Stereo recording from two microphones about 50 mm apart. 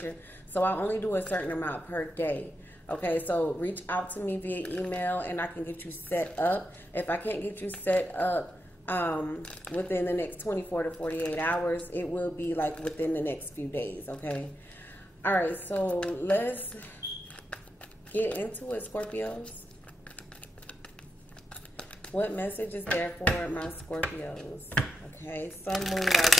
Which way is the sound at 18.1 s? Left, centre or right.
Left.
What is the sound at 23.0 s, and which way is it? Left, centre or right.
A woman's voice, left.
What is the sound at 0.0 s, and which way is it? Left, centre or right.
Speech, left.